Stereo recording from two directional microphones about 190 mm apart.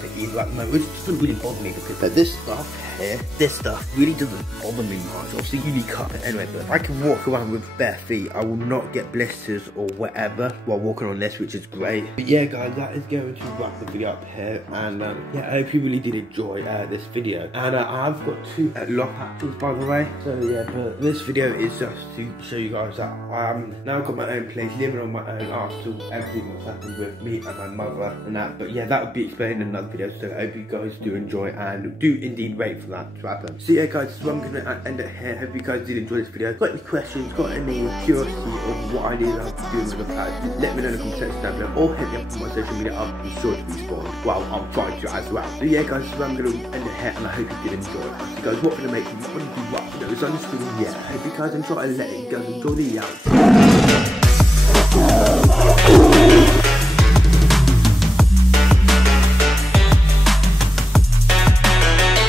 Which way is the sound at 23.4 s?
20° right (ahead or behind).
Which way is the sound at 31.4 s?
10° right (ahead or behind).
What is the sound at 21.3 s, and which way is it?
Speech, 15° right (ahead or behind).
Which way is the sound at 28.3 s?
20° right (ahead or behind).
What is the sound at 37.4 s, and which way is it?
Music, centre (ahead or behind).